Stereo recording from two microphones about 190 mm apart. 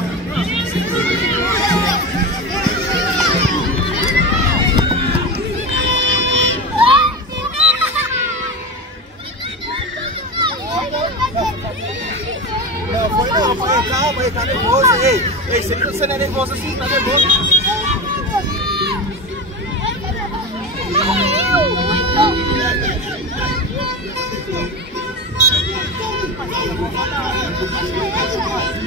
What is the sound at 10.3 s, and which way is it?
Children playing, 25° right (ahead or behind).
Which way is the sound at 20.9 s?
35° right (ahead or behind).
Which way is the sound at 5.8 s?
75° right (ahead or behind).